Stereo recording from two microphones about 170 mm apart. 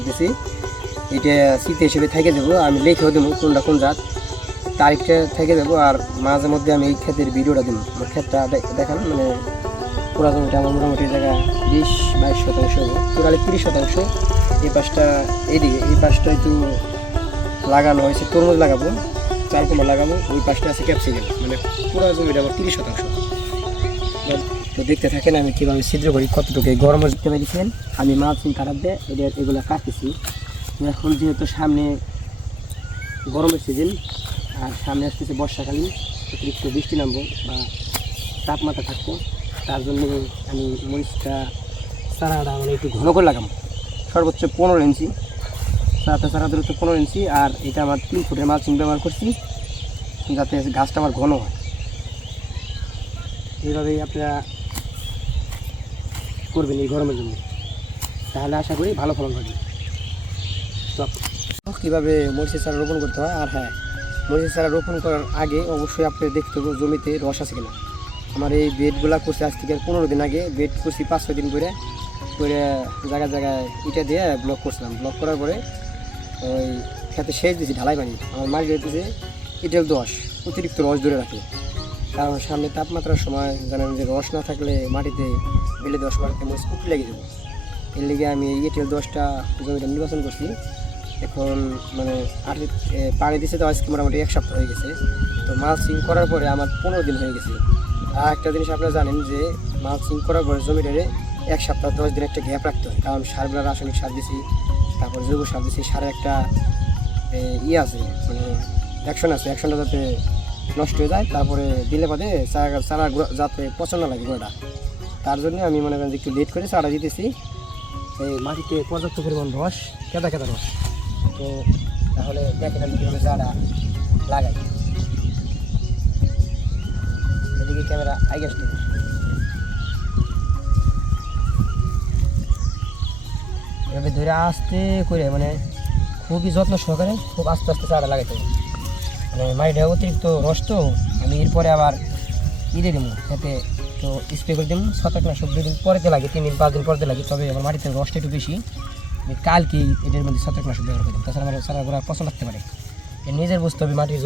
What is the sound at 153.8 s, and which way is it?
Speech, 25° right (ahead or behind).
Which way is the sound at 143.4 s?
5° right (ahead or behind).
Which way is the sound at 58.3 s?
15° right (ahead or behind).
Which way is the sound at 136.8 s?
15° right (ahead or behind).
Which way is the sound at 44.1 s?
20° right (ahead or behind).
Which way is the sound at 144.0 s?
15° right (ahead or behind).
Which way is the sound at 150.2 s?
10° right (ahead or behind).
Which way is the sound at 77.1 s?
5° right (ahead or behind).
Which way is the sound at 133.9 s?
5° right (ahead or behind).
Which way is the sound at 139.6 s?
30° right (ahead or behind).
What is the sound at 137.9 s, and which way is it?
Speech, 30° right (ahead or behind).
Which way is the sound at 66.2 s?
5° right (ahead or behind).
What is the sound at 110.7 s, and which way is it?
Speech, 10° right (ahead or behind).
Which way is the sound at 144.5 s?
25° right (ahead or behind).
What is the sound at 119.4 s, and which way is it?
Speech, 15° right (ahead or behind).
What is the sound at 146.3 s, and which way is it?
Speech, centre (ahead or behind).